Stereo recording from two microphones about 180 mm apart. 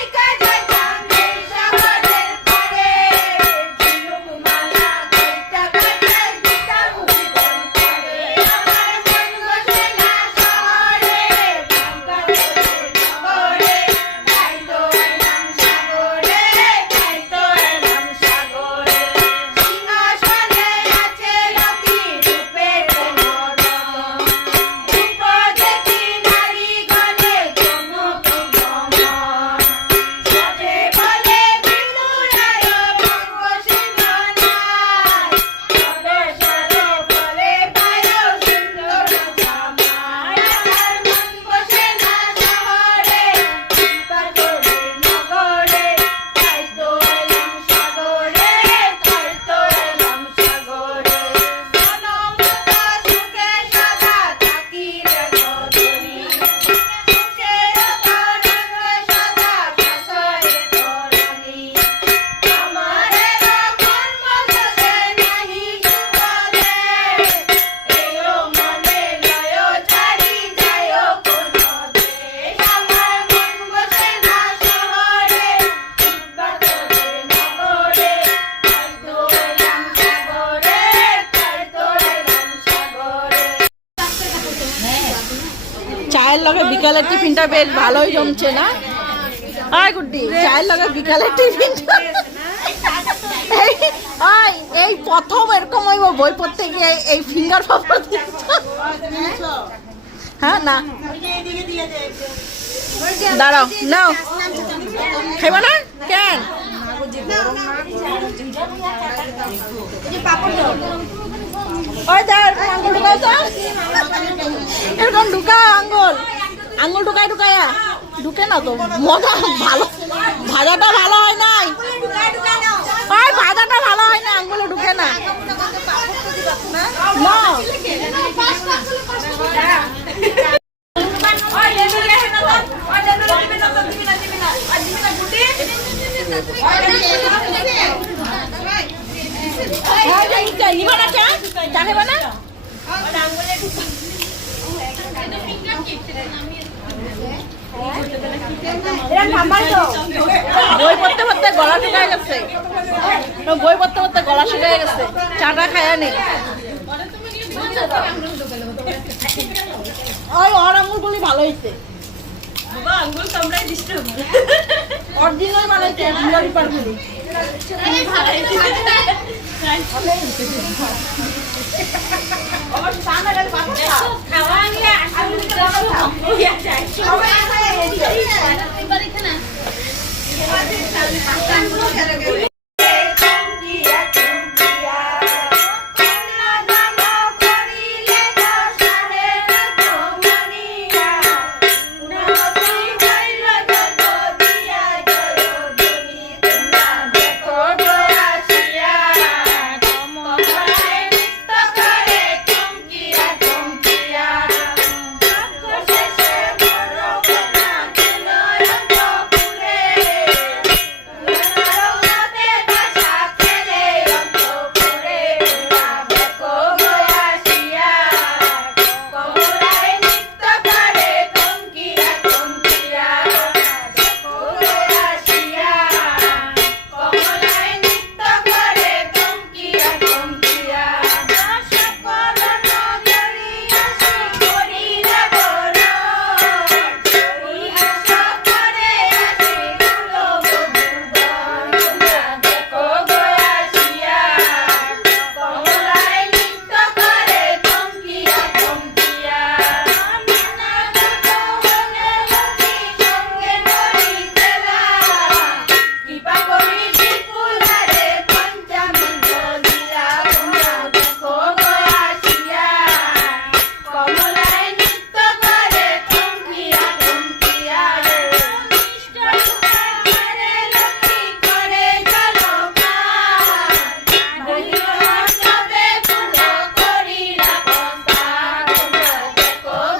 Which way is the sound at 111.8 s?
15° left (ahead or behind).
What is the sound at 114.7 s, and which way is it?
A child's voice, 20° left (ahead or behind).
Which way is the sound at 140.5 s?
35° right (ahead or behind).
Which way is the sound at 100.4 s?
20° left (ahead or behind).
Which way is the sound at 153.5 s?
5° right (ahead or behind).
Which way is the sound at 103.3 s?
5° left (ahead or behind).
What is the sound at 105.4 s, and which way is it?
Speech, 5° right (ahead or behind).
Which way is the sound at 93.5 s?
20° left (ahead or behind).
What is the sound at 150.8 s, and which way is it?
Speech, 5° left (ahead or behind).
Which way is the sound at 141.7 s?
15° right (ahead or behind).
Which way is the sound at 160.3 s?
25° right (ahead or behind).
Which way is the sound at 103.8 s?
5° right (ahead or behind).